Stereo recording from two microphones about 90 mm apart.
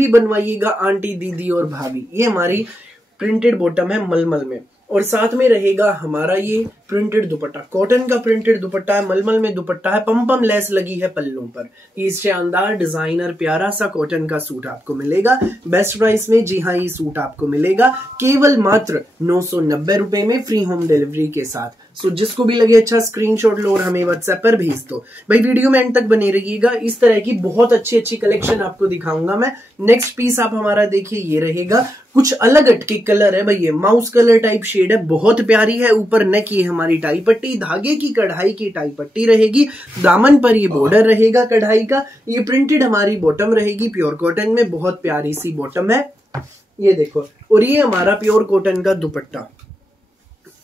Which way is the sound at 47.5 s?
20° right (ahead or behind).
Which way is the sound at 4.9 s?
25° right (ahead or behind).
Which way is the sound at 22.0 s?
80° right.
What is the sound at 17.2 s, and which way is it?
Speech, 20° right (ahead or behind).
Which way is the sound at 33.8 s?
30° right (ahead or behind).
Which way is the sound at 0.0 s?
25° right (ahead or behind).